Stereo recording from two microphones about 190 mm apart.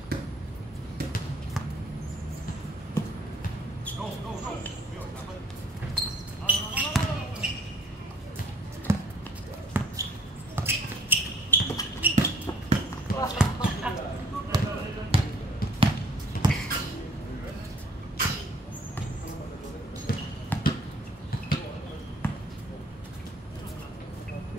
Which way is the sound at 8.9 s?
15° right (ahead or behind).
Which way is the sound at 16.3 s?
50° left (ahead or behind).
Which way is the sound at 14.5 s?
20° right (ahead or behind).